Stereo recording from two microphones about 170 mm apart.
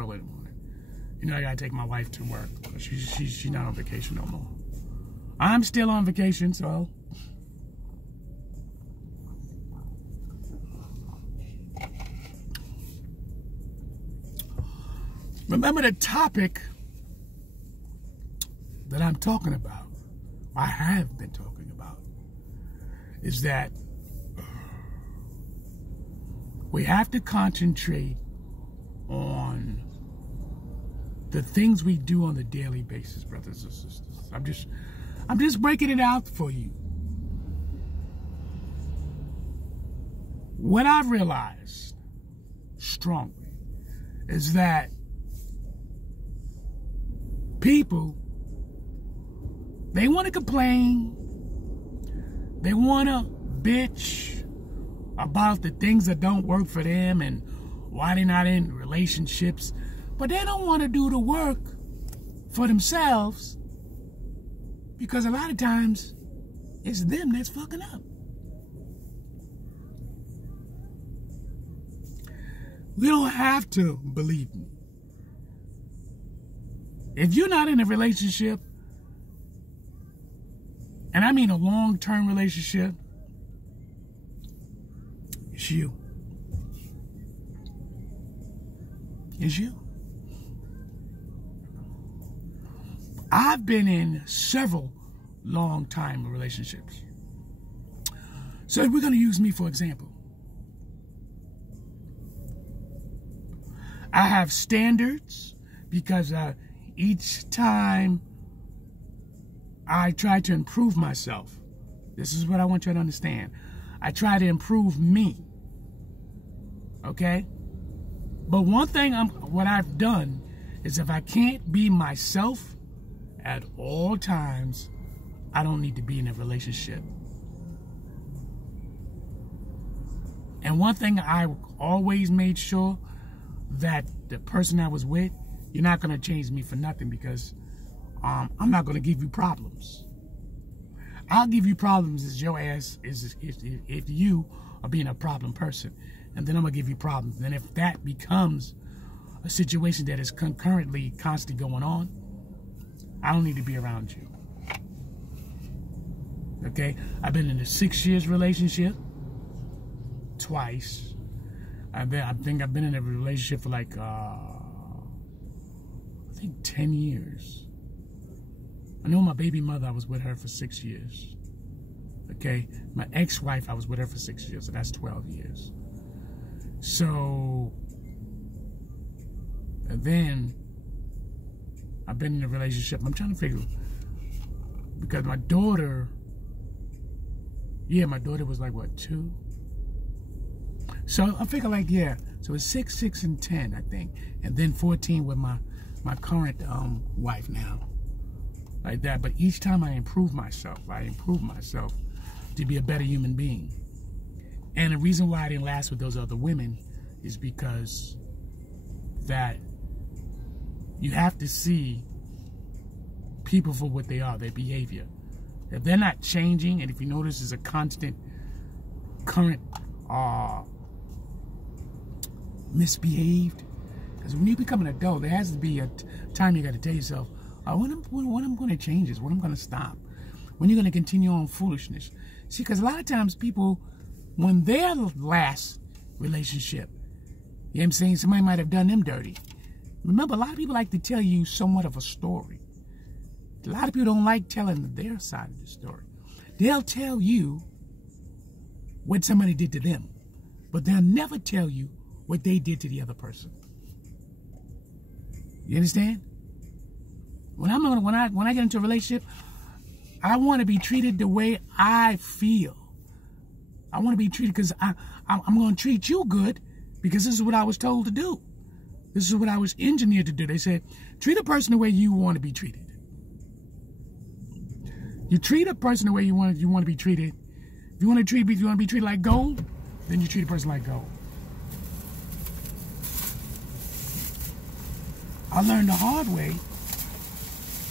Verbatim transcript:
early in the morning. You know, I gotta take my wife to work. She's she, she's not on vacation no more. I'm still on vacation, so. Remember the topic that I'm talking about, I have been talking about, is that we have to concentrate on the things we do on a daily basis, brothers and sisters. I'm just, I'm just breaking it out for you. What I've realized strongly is that people, they want to complain, they want to bitch about the things that don't work for them and why they're not in relationships, but they don't want to do the work for themselves because a lot of times it's them that's fucking up. You don't have to believe me. If you're not in a relationship, and I mean a long-term relationship, it's you. It's you. I've been in several long-time relationships. So we're going to use me for example. I have standards because uh, each time I try to improve myself, this is what I want you to understand. I try to improve me. Okay? But one thing, I'm, what I've done is if I can't be myself at all times, I don't need to be in a relationship. And one thing I always made sure that the person I was with, you're not going to change me for nothing because um, I'm not going to give you problems. I'll give you problems as your ass is if, if you are being a problem person. And then I'm going to give you problems. And if that becomes a situation that is concurrently constantly going on, I don't need to be around you. Okay? I've been in a six years relationship twice. I've been, I think I've been in a relationship for like, uh, I think ten years. I know my baby mother, I was with her for six years. Okay? My ex-wife, I was with her for six years, so that's twelve years. So, and then I've been in a relationship. I'm trying to figure, because my daughter, yeah, my daughter was like, what, two? So I figure like, yeah, so it's six, six, and ten, I think. And then fourteen with my, my current um, wife now. Like that. But each time I improve myself, I improve myself to be a better human being. And the reason why I didn't last with those other women is because that you have to see people for what they are, their behavior. If they're not changing, and if you notice there's a constant current uh, misbehaved, because when you become an adult, there has to be a time you got to tell yourself, oh, when I'm, when I'm going to change this, when I'm going to stop, when you're going to continue on foolishness. See, because a lot of times people, when their last relationship, you know what I'm saying, somebody might have done them dirty. Remember, a lot of people like to tell you somewhat of a story. A lot of people don't like telling their side of the story. They'll tell you what somebody did to them, but they'll never tell you what they did to the other person. You understand? When I'm when I when I get into a relationship, I want to be treated the way I feel. I want to be treated because I, I I'm going to treat you good because this is what I was told to do. This is what I was engineered to do. They said, treat a person the way you want to be treated. You treat a person the way you want you want to be treated. If you want to treat if you want to be treated like gold, then you treat a person like gold. I learned the hard way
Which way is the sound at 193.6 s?
15° left (ahead or behind).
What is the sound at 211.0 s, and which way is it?
Speech, 10° left (ahead or behind).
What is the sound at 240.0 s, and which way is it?
Speech, 10° left (ahead or behind).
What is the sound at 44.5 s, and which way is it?
Speech, centre (ahead or behind).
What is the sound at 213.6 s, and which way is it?
Speech, 10° left (ahead or behind).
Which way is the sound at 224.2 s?
5° left (ahead or behind).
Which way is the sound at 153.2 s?
Centre (ahead or behind).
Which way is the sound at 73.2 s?
Centre (ahead or behind).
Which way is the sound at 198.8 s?
10° left (ahead or behind).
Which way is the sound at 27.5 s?
10° left (ahead or behind).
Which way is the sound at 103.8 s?
Centre (ahead or behind).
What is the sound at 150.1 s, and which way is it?
Speech, 5° left (ahead or behind).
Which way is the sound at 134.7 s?
10° left (ahead or behind).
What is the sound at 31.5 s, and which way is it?
Speech, 10° left (ahead or behind).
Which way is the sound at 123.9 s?
Centre (ahead or behind).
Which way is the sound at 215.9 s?
10° left (ahead or behind).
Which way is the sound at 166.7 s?
10° left (ahead or behind).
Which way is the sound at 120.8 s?
10° left (ahead or behind).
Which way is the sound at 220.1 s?
15° left (ahead or behind).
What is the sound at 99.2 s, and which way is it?
Speech, 5° left (ahead or behind).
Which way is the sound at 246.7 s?
5° left (ahead or behind).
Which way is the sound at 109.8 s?
5° left (ahead or behind).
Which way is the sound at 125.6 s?
10° left (ahead or behind).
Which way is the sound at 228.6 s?
10° left (ahead or behind).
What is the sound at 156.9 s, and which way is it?
Speech, 10° left (ahead or behind).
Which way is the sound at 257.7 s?
10° left (ahead or behind).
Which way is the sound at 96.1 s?
Centre (ahead or behind).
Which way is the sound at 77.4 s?
Centre (ahead or behind).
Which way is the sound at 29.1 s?
10° left (ahead or behind).